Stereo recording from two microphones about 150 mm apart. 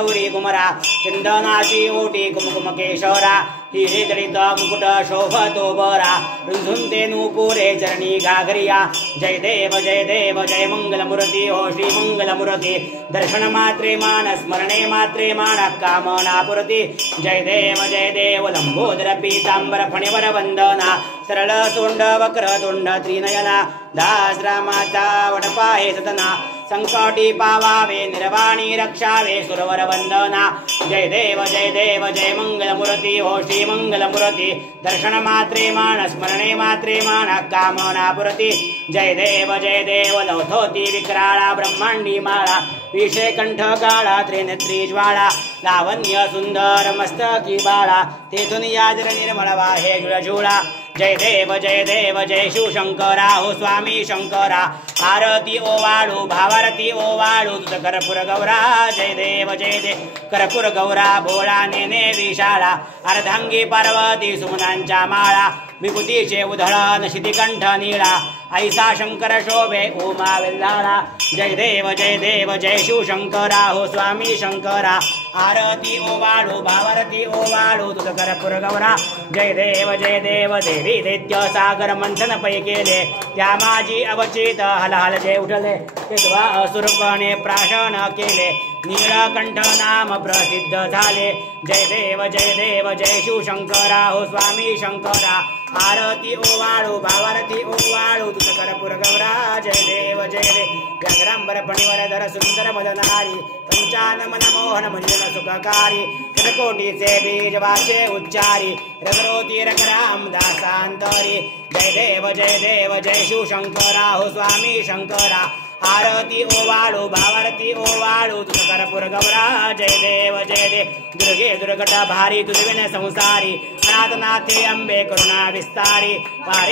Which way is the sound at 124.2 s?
15° left (ahead or behind).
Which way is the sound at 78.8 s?
15° left (ahead or behind).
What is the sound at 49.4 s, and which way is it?
Speech, 20° left (ahead or behind).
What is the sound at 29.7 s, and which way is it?
Speech, 10° right (ahead or behind).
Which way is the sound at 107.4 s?
20° left (ahead or behind).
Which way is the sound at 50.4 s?
Centre (ahead or behind).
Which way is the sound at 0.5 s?
5° right (ahead or behind).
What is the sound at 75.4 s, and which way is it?
Music, 35° left (ahead or behind).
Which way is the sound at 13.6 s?
10° right (ahead or behind).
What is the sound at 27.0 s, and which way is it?
Music, 5° right (ahead or behind).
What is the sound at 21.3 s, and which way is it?
Music, 5° right (ahead or behind).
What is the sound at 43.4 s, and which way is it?
Music, 5° right (ahead or behind).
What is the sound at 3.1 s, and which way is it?
Music, 10° right (ahead or behind).